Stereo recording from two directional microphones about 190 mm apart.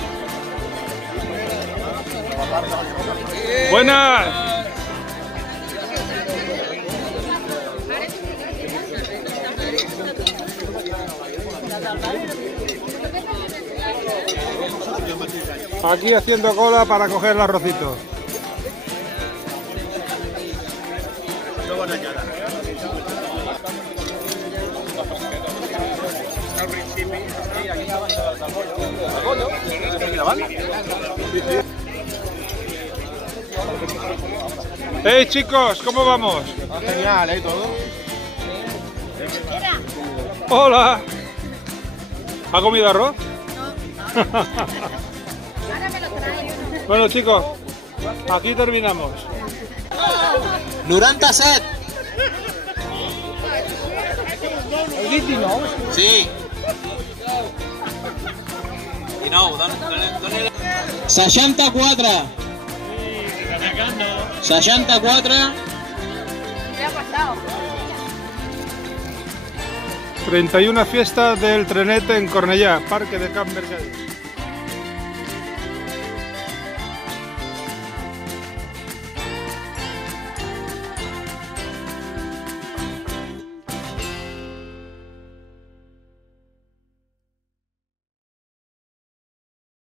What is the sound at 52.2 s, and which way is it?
Music, 50° left (ahead or behind).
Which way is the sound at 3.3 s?
Centre (ahead or behind).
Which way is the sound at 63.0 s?
35° left (ahead or behind).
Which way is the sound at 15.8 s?
30° right (ahead or behind).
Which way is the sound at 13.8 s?
55° right (ahead or behind).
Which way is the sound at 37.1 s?
35° right (ahead or behind).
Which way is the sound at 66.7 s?
Centre (ahead or behind).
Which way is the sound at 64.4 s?
35° right (ahead or behind).